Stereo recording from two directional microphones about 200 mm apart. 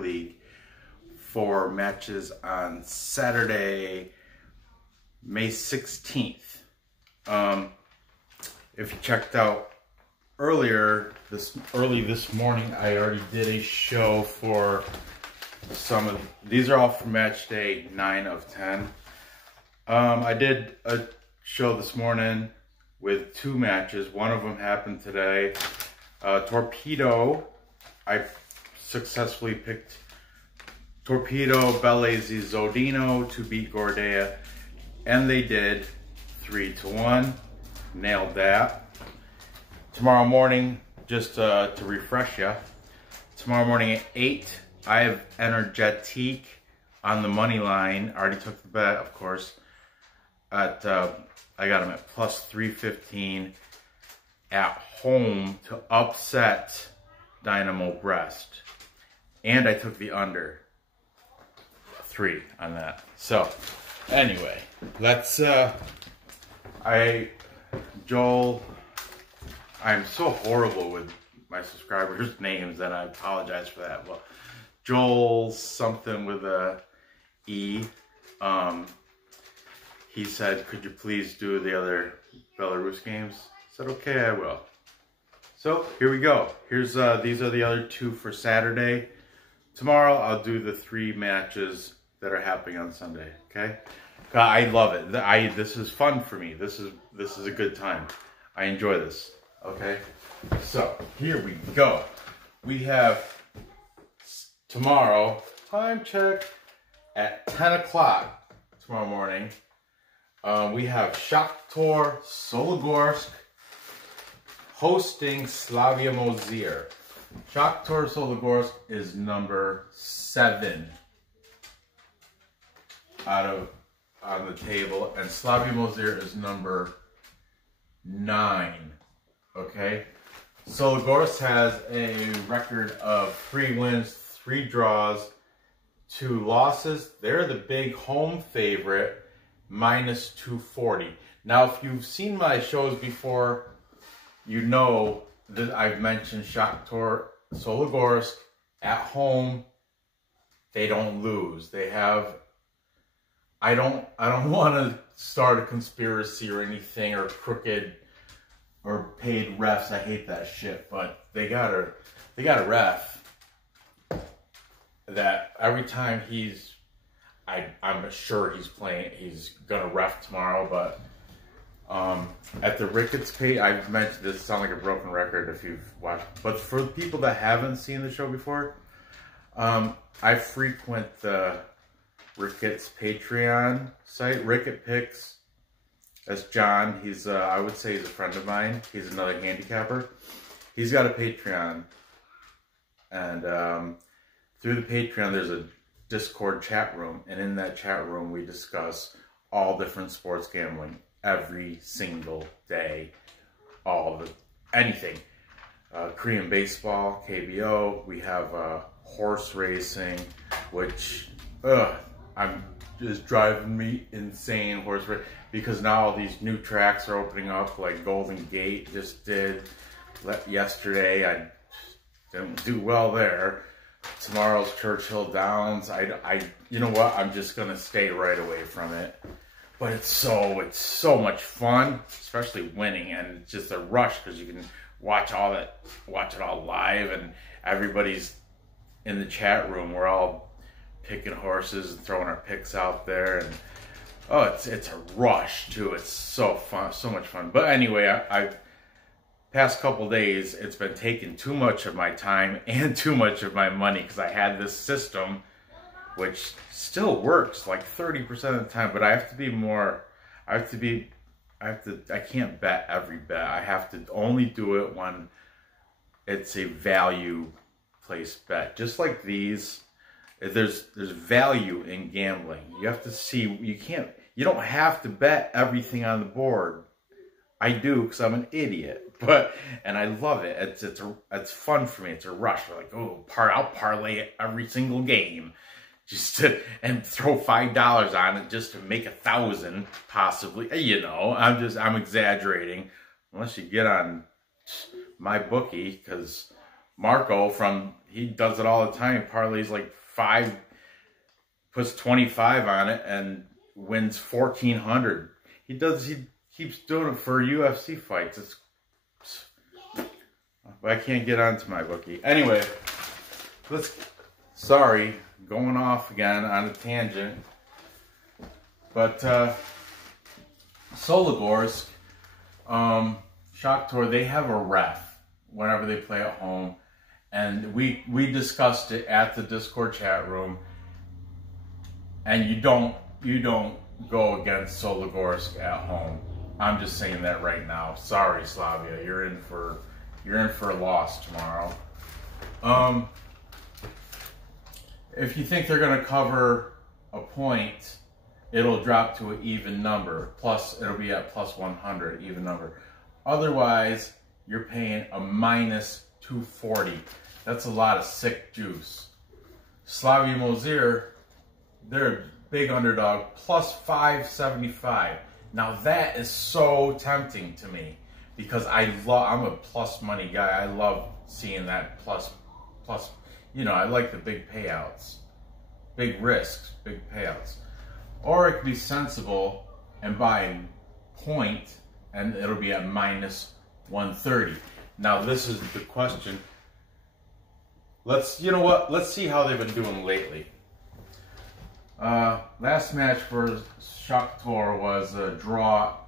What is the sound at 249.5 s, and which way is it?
Speech, 5° right (ahead or behind).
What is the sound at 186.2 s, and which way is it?
Speech, 15° right (ahead or behind).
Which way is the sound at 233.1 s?
5° right (ahead or behind).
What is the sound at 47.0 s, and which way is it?
Speech, 5° left (ahead or behind).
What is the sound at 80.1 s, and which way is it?
Speech, 5° left (ahead or behind).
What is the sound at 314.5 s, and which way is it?
Speech, 15° right (ahead or behind).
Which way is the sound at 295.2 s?
5° right (ahead or behind).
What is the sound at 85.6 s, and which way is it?
Speech, 5° left (ahead or behind).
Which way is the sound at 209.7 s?
20° right (ahead or behind).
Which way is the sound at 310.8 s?
5° right (ahead or behind).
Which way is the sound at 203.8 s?
15° right (ahead or behind).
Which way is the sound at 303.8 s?
5° right (ahead or behind).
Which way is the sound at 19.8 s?
Centre (ahead or behind).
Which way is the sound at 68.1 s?
5° left (ahead or behind).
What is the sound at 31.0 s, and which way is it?
Speech, 5° left (ahead or behind).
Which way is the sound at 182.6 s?
15° right (ahead or behind).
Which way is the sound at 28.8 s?
5° left (ahead or behind).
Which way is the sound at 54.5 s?
5° left (ahead or behind).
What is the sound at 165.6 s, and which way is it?
Speech, 25° right (ahead or behind).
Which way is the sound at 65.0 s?
55° right (ahead or behind).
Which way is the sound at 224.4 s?
20° right (ahead or behind).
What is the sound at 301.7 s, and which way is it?
Speech, 5° right (ahead or behind).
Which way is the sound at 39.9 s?
10° right (ahead or behind).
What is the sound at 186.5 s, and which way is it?
Speech, 15° right (ahead or behind).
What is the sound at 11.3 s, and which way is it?
Speech, 15° right (ahead or behind).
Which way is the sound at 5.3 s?
Centre (ahead or behind).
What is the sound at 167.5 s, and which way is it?
Speech, 25° right (ahead or behind).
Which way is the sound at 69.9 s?
5° left (ahead or behind).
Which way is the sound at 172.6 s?
20° right (ahead or behind).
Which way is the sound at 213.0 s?
15° right (ahead or behind).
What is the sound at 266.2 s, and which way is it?
Speech, 5° right (ahead or behind).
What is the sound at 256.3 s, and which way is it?
Speech, 5° right (ahead or behind).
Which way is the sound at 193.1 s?
15° right (ahead or behind).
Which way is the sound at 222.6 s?
15° right (ahead or behind).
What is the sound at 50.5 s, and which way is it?
Speech, centre (ahead or behind).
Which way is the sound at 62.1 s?
10° left (ahead or behind).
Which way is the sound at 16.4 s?
Centre (ahead or behind).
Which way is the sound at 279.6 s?
5° right (ahead or behind).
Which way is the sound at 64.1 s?
30° right (ahead or behind).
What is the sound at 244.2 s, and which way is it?
Speech, 5° right (ahead or behind).